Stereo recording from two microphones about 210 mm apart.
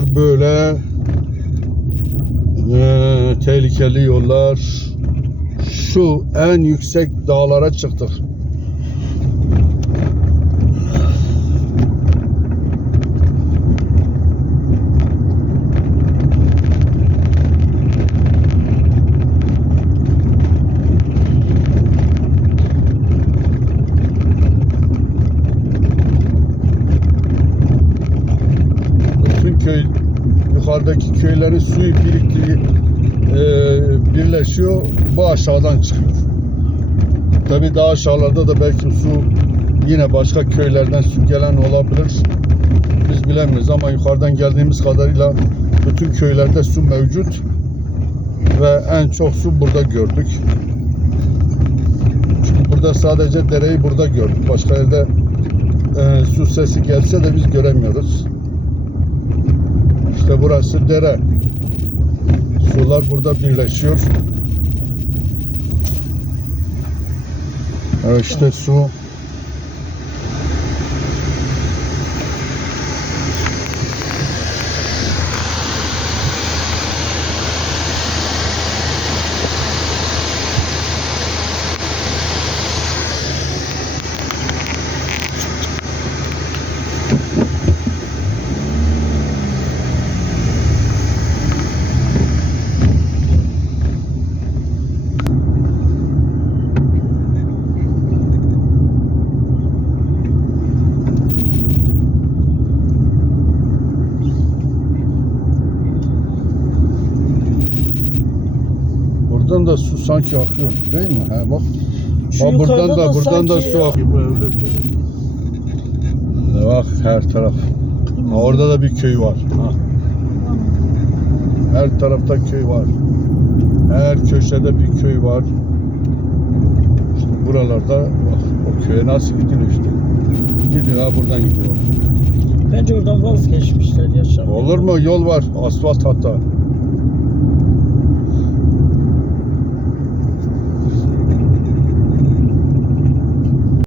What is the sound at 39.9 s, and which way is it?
Speech, 20° right (ahead or behind).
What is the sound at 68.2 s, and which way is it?
Speech, 15° right (ahead or behind).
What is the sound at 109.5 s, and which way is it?
Speech, 25° right (ahead or behind).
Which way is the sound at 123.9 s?
20° right (ahead or behind).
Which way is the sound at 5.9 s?
20° right (ahead or behind).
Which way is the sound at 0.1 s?
15° right (ahead or behind).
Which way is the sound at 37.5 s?
25° right (ahead or behind).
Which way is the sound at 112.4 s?
30° right (ahead or behind).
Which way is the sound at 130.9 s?
20° right (ahead or behind).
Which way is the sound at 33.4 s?
20° right (ahead or behind).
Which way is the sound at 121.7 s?
20° right (ahead or behind).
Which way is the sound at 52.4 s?
20° right (ahead or behind).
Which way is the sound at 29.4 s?
20° right (ahead or behind).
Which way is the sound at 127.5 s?
20° right (ahead or behind).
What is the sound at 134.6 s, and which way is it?
Speech, 15° right (ahead or behind).